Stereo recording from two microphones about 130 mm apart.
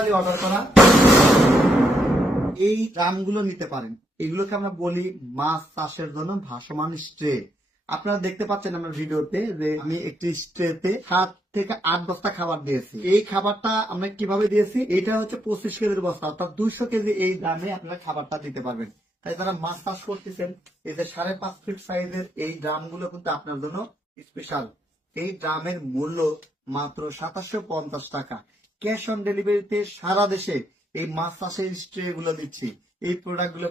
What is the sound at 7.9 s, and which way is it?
A man's voice, 15° right (ahead or behind).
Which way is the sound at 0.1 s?
15° right (ahead or behind).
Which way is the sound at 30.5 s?
10° right (ahead or behind).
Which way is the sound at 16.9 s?
15° right (ahead or behind).